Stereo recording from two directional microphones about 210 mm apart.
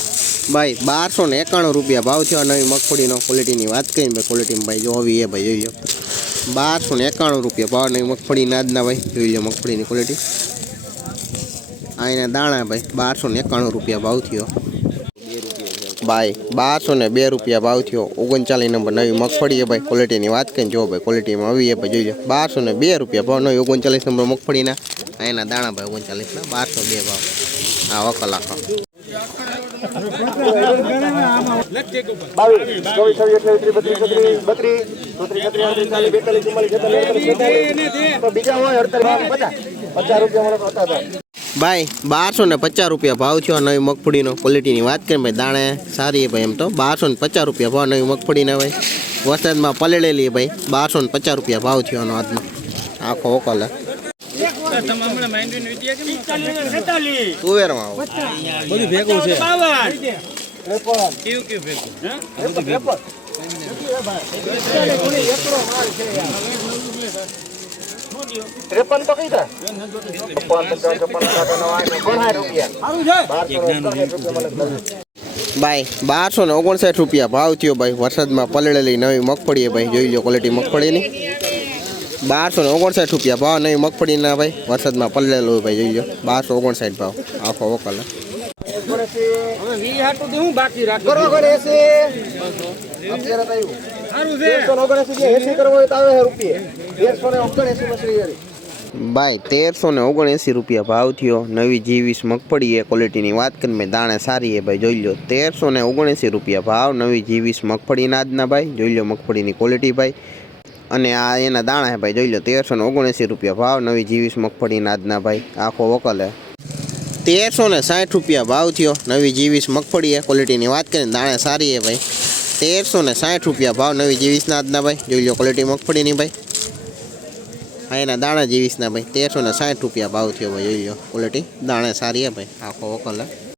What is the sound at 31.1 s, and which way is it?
Speech, 50° left (ahead or behind).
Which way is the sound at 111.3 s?
15° left (ahead or behind).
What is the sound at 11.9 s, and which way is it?
Speech, 15° left (ahead or behind).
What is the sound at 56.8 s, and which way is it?
Speech, 5° left (ahead or behind).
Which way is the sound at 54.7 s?
55° right (ahead or behind).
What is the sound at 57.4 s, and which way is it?
Speech, 5° right (ahead or behind).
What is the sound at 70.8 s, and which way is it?
Speech, 10° left (ahead or behind).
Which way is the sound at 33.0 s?
15° right (ahead or behind).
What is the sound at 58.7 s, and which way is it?
Speech, 45° left (ahead or behind).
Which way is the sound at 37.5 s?
55° left (ahead or behind).